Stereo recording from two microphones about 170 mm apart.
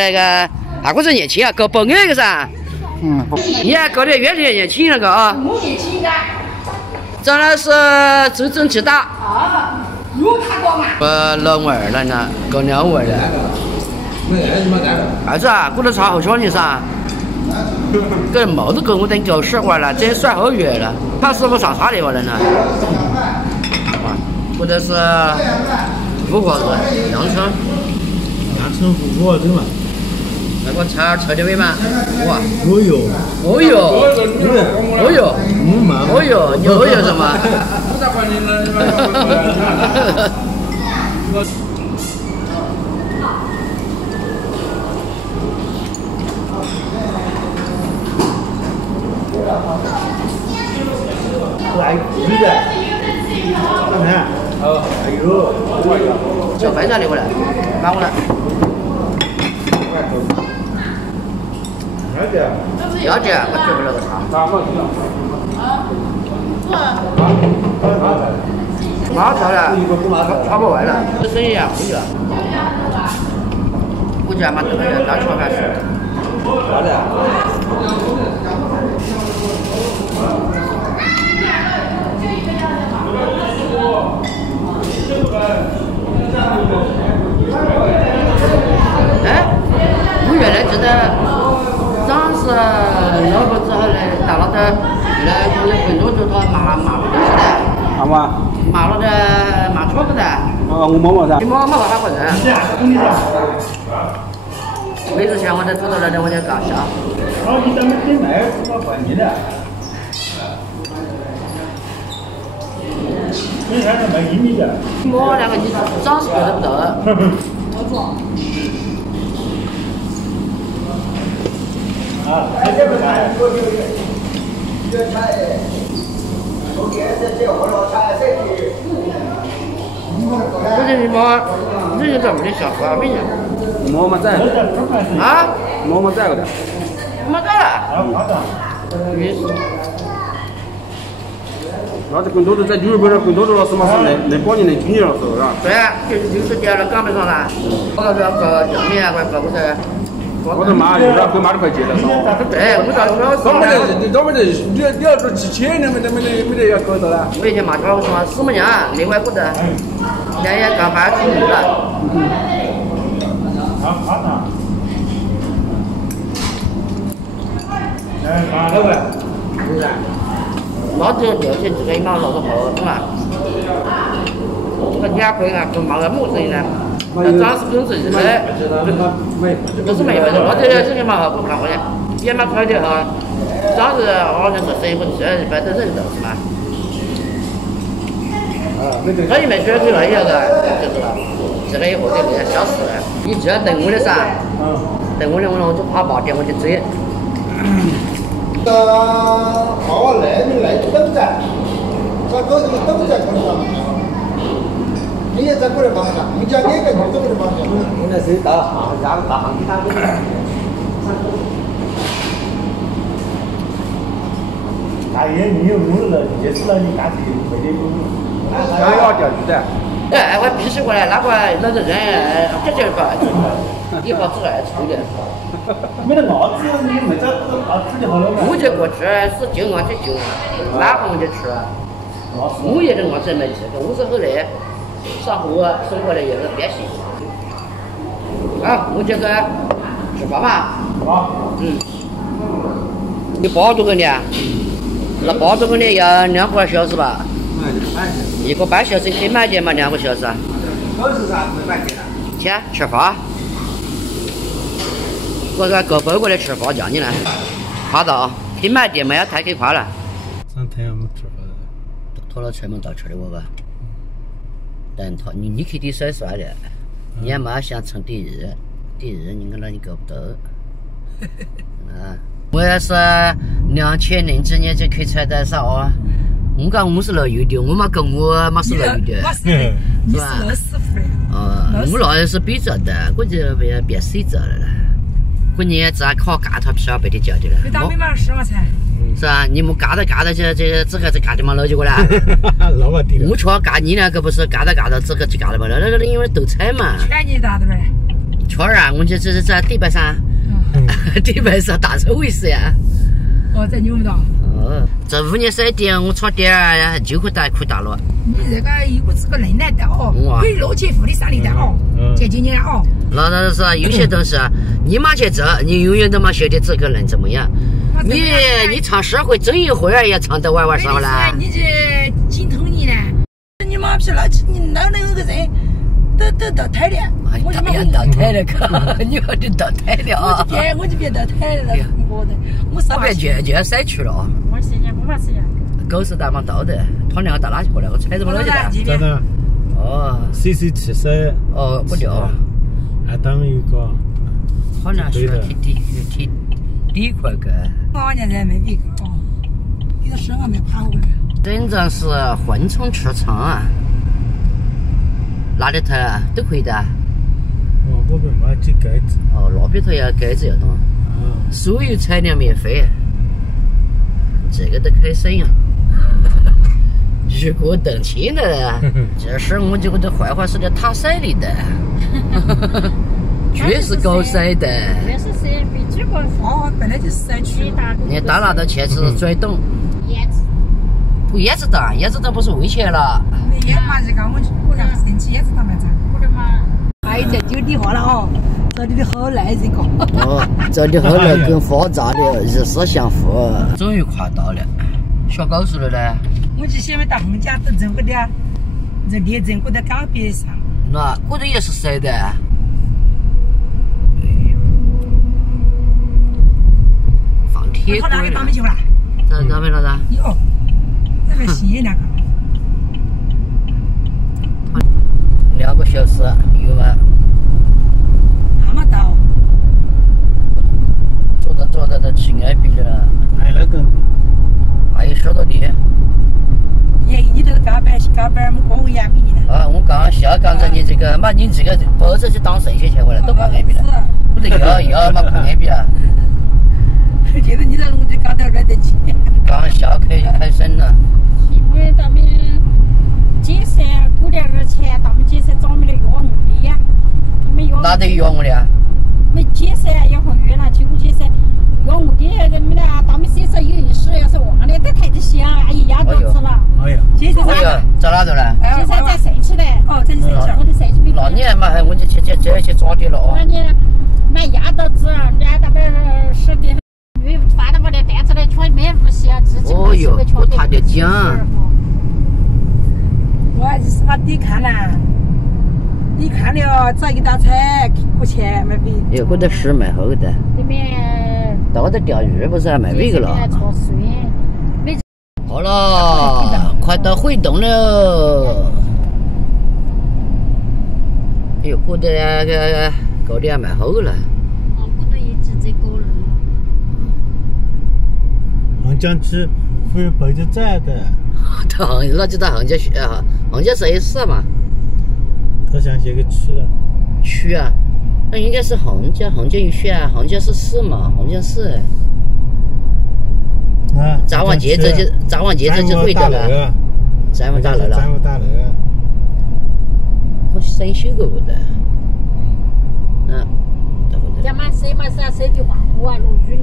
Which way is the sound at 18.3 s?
10° right (ahead or behind).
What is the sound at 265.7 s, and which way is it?
Speech, 10° right (ahead or behind).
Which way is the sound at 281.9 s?
5° right (ahead or behind).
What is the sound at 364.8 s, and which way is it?
Speech, 5° right (ahead or behind).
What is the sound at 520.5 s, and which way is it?
Speech, 10° right (ahead or behind).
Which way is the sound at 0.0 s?
5° right (ahead or behind).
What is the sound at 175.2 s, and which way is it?
Speech, centre (ahead or behind).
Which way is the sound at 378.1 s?
5° right (ahead or behind).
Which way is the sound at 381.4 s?
5° left (ahead or behind).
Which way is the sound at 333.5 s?
10° right (ahead or behind).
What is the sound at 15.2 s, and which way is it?
Speech, 10° right (ahead or behind).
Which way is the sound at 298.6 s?
Centre (ahead or behind).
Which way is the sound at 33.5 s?
10° right (ahead or behind).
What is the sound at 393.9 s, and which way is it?
Speech, centre (ahead or behind).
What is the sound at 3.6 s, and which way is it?
Speech, 10° right (ahead or behind).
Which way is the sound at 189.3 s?
5° right (ahead or behind).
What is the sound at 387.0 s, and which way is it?
Vehicle, 10° left (ahead or behind).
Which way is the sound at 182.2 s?
Centre (ahead or behind).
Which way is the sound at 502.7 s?
Centre (ahead or behind).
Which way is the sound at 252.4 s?
15° right (ahead or behind).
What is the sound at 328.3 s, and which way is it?
Speech, 10° right (ahead or behind).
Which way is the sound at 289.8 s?
Centre (ahead or behind).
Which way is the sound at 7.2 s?
Centre (ahead or behind).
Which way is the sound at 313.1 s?
Centre (ahead or behind).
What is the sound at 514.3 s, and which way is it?
Speech, centre (ahead or behind).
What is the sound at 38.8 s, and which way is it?
Speech, 5° right (ahead or behind).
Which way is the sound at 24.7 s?
10° right (ahead or behind).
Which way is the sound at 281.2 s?
5° right (ahead or behind).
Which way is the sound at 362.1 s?
10° right (ahead or behind).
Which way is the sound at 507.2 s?
5° right (ahead or behind).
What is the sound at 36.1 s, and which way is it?
Speech, 10° right (ahead or behind).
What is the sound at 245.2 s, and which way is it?
Speech, 10° right (ahead or behind).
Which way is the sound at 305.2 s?
Centre (ahead or behind).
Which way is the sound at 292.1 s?
45° right (ahead or behind).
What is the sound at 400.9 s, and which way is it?
Speech, 5° right (ahead or behind).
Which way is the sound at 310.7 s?
15° right (ahead or behind).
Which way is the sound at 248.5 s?
10° right (ahead or behind).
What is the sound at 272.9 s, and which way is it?
Speech, 10° right (ahead or behind).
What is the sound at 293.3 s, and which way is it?
Speech, 5° left (ahead or behind).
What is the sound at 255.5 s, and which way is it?
A man's voice, 15° right (ahead or behind).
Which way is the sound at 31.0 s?
10° right (ahead or behind).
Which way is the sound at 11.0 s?
5° right (ahead or behind).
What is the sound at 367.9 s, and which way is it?
Speech, 5° right (ahead or behind).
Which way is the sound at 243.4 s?
10° right (ahead or behind).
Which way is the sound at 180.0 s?
5° left (ahead or behind).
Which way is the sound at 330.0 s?
Centre (ahead or behind).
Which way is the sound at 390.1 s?
20° left (ahead or behind).